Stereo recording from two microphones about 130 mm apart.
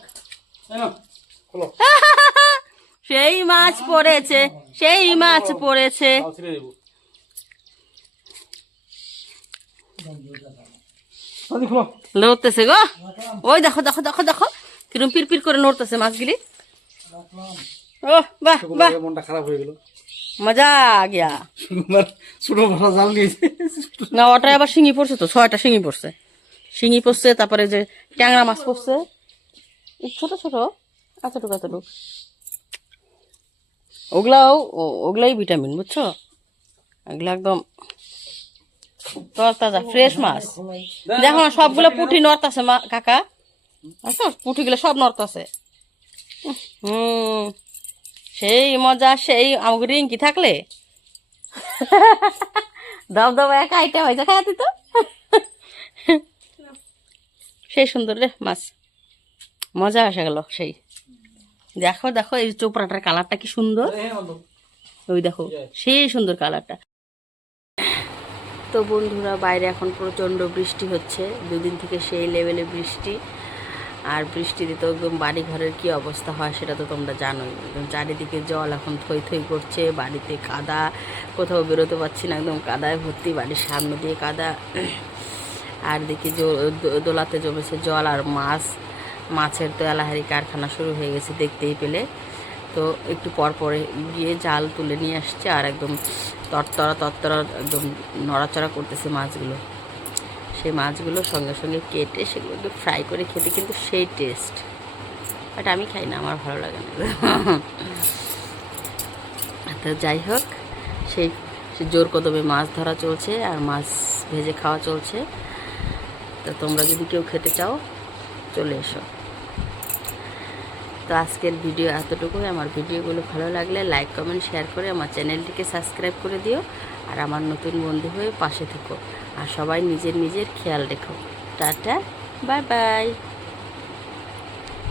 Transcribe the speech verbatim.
সেই মাছ পড়েছে, সেই মাছ পড়েছে। লড়তেছে গো, ওই দেখো দেখো দেখো দেখো কিরম পির পির করে নড়তেছে মাছগুলি। ও বাহ বাহ, মনটা খারাপ হয়ে গেল, মজা গিয়া। ছোট বড় জাল নিয়েছে না, ওটাই আবার শিঙি পড়ছে তো, ছয়টা শিঙি পড়ছে, শিঙি পড়ছে, তারপরে যে ট্যাংরা মাছ পড়ছে ছোট ছোট এতটুকু এতটুকু, ওগুলাও ওগুলাই ভিটামিন, বুঝছো? এগুলো একদম তরতাজা ফ্রেশ মাছ। দেখো না সবগুলো পুঁটি নড়তাছে মা কাকা, আচ্ছা পুঁটি গুলো সব নড়তাছে। হম সেই মজা, সেই আমাকে রিঙ্কি থাকলে দব দব এক আইটেম হয়েছে খায়াতি তো, সেই সুন্দর রে মাছ, মজা আসে গেল সেই। দেখো দেখো এই চোপড়াটার কালারটা কি সুন্দর, ওই দেখো সেই সুন্দর কালারটা। তো বন্ধুরা বাইরে এখন প্রচণ্ড বৃষ্টি হচ্ছে, দুদিন থেকে সেই লেভেলে বৃষ্টি, আর বৃষ্টিতে তো একদম বাড়ি ঘরের কী অবস্থা হয় সেটা তো তোমরা জানোই। একদম চারিদিকে জল এখন থই থই করছে, বাড়িতে কাদা, কোথাও বেরোতে পারছি না, একদম কাদায় ভর্তি, বাড়ির সামনে দিয়ে কাদা, আর দেখি দোলাতে জমেছে জল, আর মাছ মাছের তো এলাহারি কারখানা শুরু হয়ে গেছে দেখতেই পেলে। তো একটু পর পরে গিয়ে জাল তুলে নিয়ে আসছে, আর একদম তরতরা তরতরা একদম নড়াচড়া করতেছে মাছগুলো। সেই মাছগুলো সঙ্গে সঙ্গে কেটে সেগুলোকে ফ্রাই করে খেতে কিন্তু সেই টেস্ট, বাট আমি খাই না, আমার ভালো লাগে না। তো যাই হোক, সেই জোর কদমে মাছ ধরা চলছে আর মাছ ভেজে খাওয়া চলছে। তো তোমরা যদি কেউ খেতে চাও চলে এসো। তো আজকের ভিডিও এতটুকুই। আমার ভিডিওগুলো ভালো লাগলে লাইক কমেন্ট শেয়ার করে আমার চ্যানেলটিকে সাবস্ক্রাইব করে দিও, আর আমার নতুন বন্ধু হয়ে পাশে থেকো, আর সবাই নিজের নিজের খেয়াল রেখো। Tata, bye bye.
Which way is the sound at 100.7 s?
15° left (ahead or behind).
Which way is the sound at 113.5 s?
5° left (ahead or behind).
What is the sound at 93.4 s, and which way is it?
Speech, 15° left (ahead or behind).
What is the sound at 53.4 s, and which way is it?
A woman's voice, 15° right (ahead or behind).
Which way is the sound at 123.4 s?
20° left (ahead or behind).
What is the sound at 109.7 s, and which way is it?
Speech, 15° left (ahead or behind).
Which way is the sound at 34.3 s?
25° left (ahead or behind).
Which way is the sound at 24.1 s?
Centre (ahead or behind).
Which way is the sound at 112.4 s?
15° left (ahead or behind).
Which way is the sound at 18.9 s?
20° right (ahead or behind).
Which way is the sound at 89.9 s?
15° left (ahead or behind).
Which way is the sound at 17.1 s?
60° right (ahead or behind).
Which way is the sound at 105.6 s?
15° left (ahead or behind).